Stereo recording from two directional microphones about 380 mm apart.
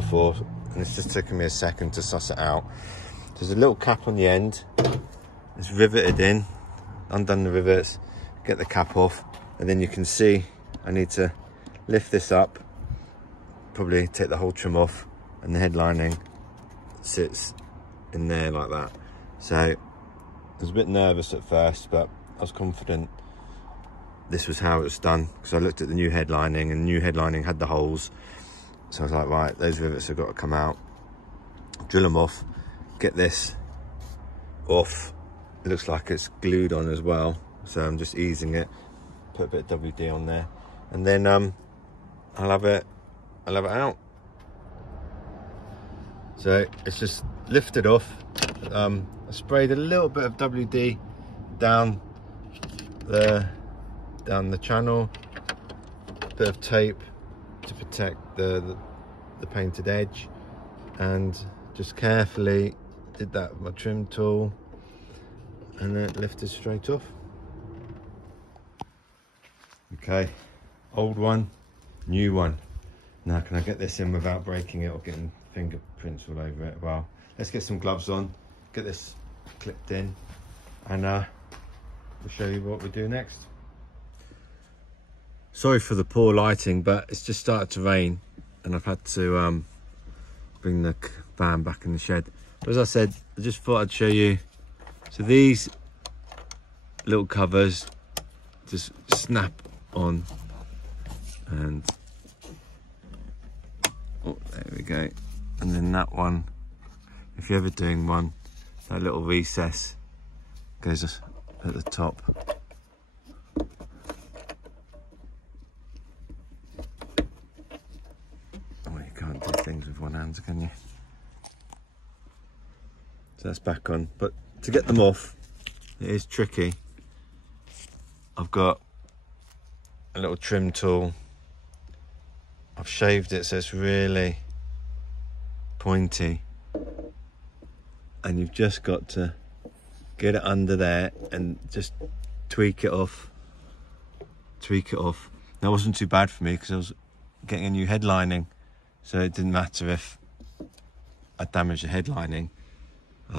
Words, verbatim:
before, and it's just taken me a second to suss it out. There's a little cap on the end. It's riveted in. Undone the rivets, get the cap off, and then you can see I need to lift this up, probably take the whole trim off, and the head lining sits in there like that. So I was a bit nervous at first, but I was confident this was how it was done, because I looked at the new head lining, and the new head lining had the holes. So I was like, right, those rivets have got to come out, drill them off, get this off. It looks like it's glued on as well, so I'm just easing it, put a bit of W D on there, and then um I'll have it I'll have it out. So it's just lifted off. um I sprayed a little bit of W D down the down the channel, bit of tape to protect the, the, the painted edge, and just carefully did that with my trim tool, and then it lifted straight off. Okay, old one, new one. Now can I get this in without breaking it or getting fingerprints all over it? Well, let's get some gloves on, get this clipped in, and uh, we'll show you what we do next. Sorry for the poor lighting, but it's just started to rain and I've had to um, bring the van back in the shed. But as I said, I just thought I'd show you. So these little covers just snap on, and oh, there we go. And then that one, if you're ever doing one, that little recess goes at the top. Things with one hand, can you? So that's back on, but to get them off, it is tricky. I've got a little trim tool. I've shaved it so it's really pointy, and you've just got to get it under there and just tweak it off. Tweak it off. That wasn't too bad for me because I was getting a new head lining. So it didn't matter if I damaged the head lining.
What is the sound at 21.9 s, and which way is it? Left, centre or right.
Speech, centre.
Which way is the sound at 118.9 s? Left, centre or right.
Centre.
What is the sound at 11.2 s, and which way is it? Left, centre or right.
Speech, left.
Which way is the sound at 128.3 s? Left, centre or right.
Centre.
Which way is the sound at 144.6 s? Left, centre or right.
Centre.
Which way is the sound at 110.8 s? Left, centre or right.
Centre.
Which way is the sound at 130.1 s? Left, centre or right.
Centre.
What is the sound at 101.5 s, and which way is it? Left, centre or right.
Speech, centre.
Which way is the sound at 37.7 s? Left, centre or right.
Centre.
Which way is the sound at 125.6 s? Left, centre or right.
Centre.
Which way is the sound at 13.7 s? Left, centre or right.
Centre.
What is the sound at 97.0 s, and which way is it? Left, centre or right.
Speech, centre.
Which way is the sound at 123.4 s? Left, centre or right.
Centre.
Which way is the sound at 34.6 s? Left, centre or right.
Centre.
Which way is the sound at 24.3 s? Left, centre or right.
Centre.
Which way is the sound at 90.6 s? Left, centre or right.
Centre.